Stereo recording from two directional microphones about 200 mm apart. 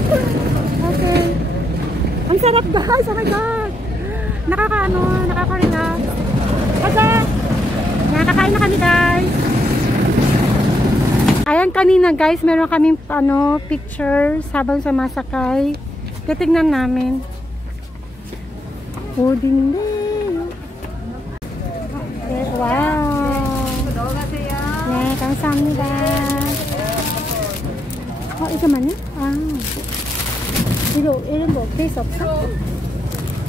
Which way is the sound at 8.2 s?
5° left (ahead or behind).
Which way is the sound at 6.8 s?
15° right (ahead or behind).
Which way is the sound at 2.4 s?
30° right (ahead or behind).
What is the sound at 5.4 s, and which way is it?
Music, 5° right (ahead or behind).